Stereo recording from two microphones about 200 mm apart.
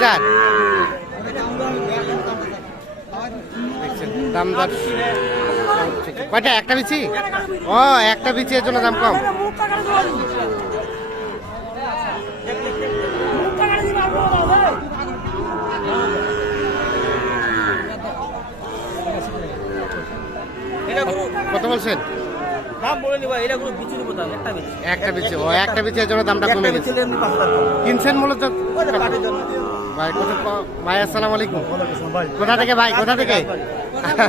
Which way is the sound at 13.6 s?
40° left (ahead or behind).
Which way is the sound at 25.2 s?
20° left (ahead or behind).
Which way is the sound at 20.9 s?
Centre (ahead or behind).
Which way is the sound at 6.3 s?
Centre (ahead or behind).